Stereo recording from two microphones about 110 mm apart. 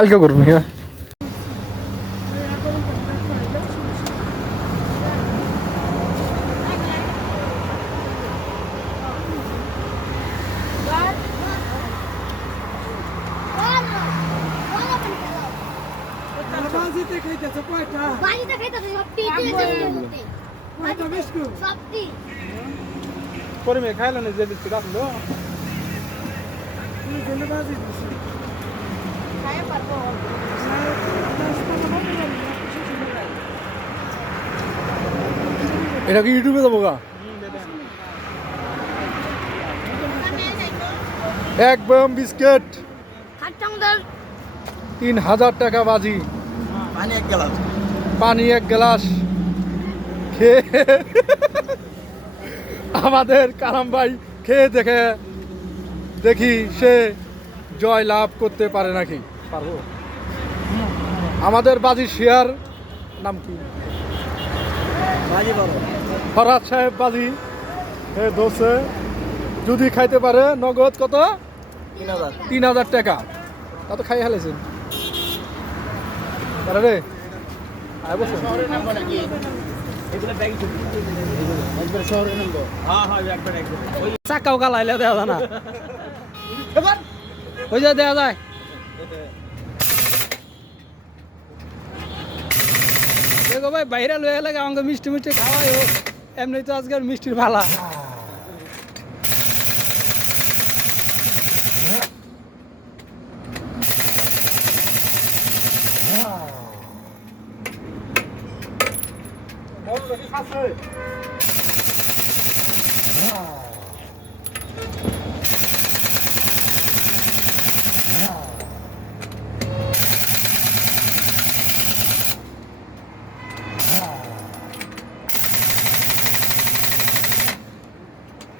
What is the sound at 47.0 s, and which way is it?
Speech, 35° right (ahead or behind).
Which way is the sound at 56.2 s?
5° right (ahead or behind).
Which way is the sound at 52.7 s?
10° right (ahead or behind).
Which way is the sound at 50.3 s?
5° right (ahead or behind).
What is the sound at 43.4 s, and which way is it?
Speech, 25° left (ahead or behind).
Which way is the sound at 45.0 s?
5° right (ahead or behind).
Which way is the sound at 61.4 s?
Centre (ahead or behind).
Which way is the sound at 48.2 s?
Centre (ahead or behind).